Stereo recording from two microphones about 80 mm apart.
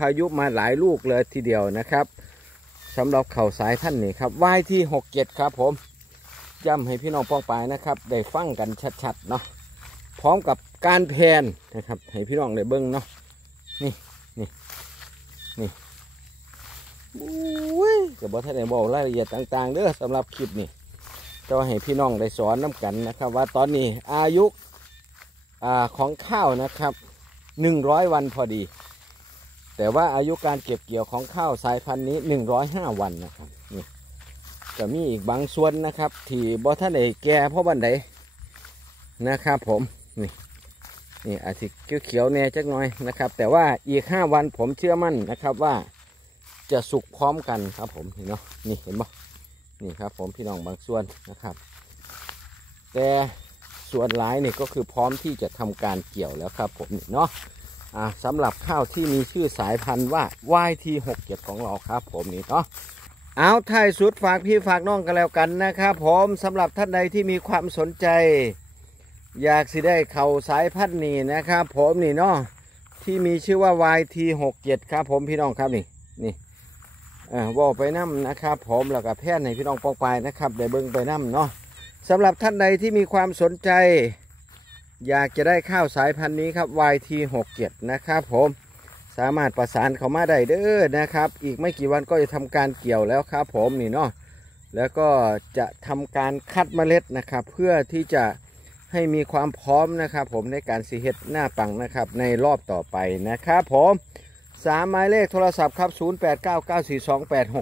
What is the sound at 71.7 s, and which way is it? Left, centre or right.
Speech, right.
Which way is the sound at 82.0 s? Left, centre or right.
Centre.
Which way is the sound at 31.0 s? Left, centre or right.
Right.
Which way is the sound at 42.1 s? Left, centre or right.
Right.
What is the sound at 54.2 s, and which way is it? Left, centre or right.
Speech, right.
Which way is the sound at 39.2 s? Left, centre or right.
Right.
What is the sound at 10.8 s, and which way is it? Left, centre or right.
Speech, right.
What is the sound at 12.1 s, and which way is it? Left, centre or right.
Speech, right.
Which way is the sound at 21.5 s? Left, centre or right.
Right.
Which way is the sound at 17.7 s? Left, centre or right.
Right.